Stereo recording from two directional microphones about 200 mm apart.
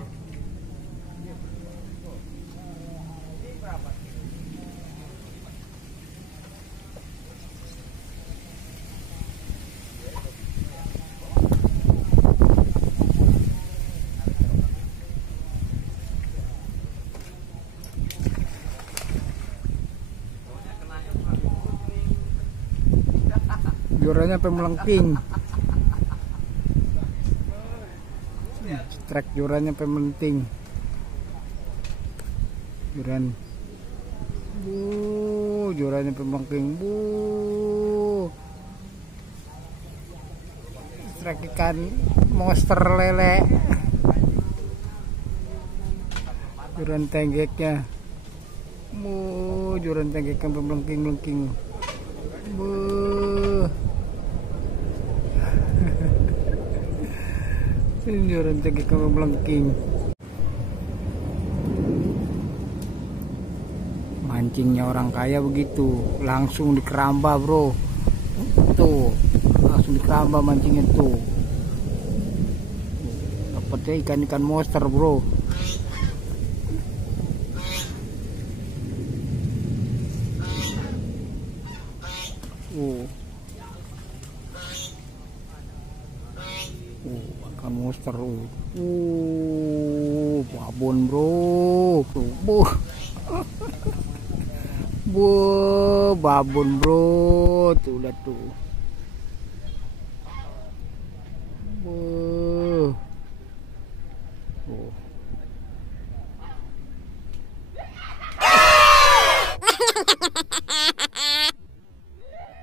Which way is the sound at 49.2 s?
10° right (ahead or behind).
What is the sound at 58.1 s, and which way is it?
A man's voice, 10° right (ahead or behind).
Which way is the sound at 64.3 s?
10° right (ahead or behind).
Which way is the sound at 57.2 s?
15° right (ahead or behind).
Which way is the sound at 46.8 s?
15° right (ahead or behind).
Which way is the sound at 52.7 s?
15° right (ahead or behind).